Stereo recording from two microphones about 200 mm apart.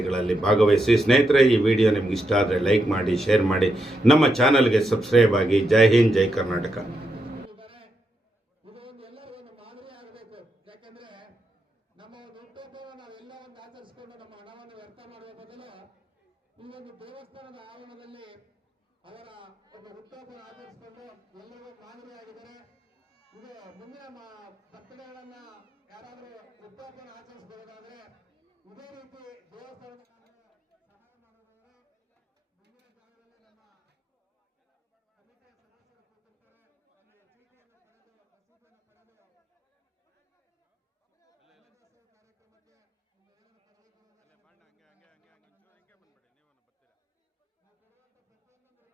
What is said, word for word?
ಗಳಲ್ಲಿ ಭಾಗವಹಿಸಿ. ಸ್ನೇಹಿತರೆ, ಈ ವಿಡಿಯೋ ನಿಮ್ಗೆ ಇಷ್ಟ ಆದರೆ ಲೈಕ್ ಮಾಡಿ, ಶೇರ್ ಮಾಡಿ, ನಮ್ಮ ಚಾನಲ್ಗೆ ಸಬ್ಸ್ಕ್ರೈಬ್ ಆಗಿ. ಜೈ ಹಿಂದ್, ಜೈ ಕರ್ನಾಟಕ. ದೇವಸ್ಥಾನದ ಆವರಣದಲ್ಲಿ ಅವರ ಒಂದು ಹುಟ್ಟುಹಬ್ಬ ಆಚರಿಸಿಕೊಂಡು ಎಲ್ಲರಿಗೂ ಮಾದರಿಯಾಗಿದ್ದಾರೆ. ಇದು ಮುಂದಿನ ಬರ್ತಡೆಗಳನ್ನ ಯಾರಾದರೂ ಹುಟ್ಟುಹಬ್ಬನ ಆಚರಿಸಬಹುದಾದ್ರೆ ಇದೇ ರೀತಿ ದೇವಸ್ಥಾನದ ಸಹಾಯ ಮಾಡೋದಾದ್ರೆ ಮುಂದಿನ ಜಾಗದಲ್ಲಿ ನಮ್ಮ ಕಮಿಟಿಯ ಸದಸ್ಯರು ಕೂತಿರ್ತಾರೆ. ಅಲ್ಲಿ ಚೀಟಿಯನ್ನು ಪಡೆದು ರಸೀದಿಯನ್ನು ಪಡೆದು ಕಾರ್ಯಕ್ರಮಕ್ಕೆ ನಿಮ್ಮೆಲ್ಲರೂ ಕರೆದುಕೊಳ್ಳೋದಾದ್ರೆ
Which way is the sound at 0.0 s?
Centre (ahead or behind).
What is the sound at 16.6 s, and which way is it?
A man's voice, 25° right (ahead or behind).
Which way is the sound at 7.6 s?
25° right (ahead or behind).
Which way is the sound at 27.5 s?
20° right (ahead or behind).